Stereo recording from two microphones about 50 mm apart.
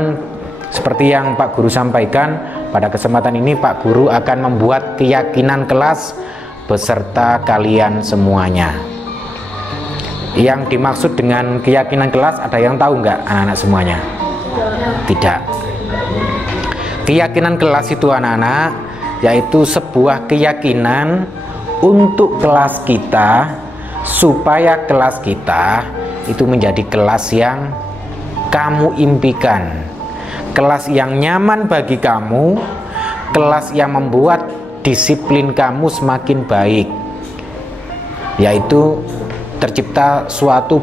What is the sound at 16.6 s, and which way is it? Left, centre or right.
Music, centre.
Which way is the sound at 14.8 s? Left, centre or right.
Centre.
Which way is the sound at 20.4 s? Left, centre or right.
Right.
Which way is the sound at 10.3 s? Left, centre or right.
Centre.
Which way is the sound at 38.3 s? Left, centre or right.
Centre.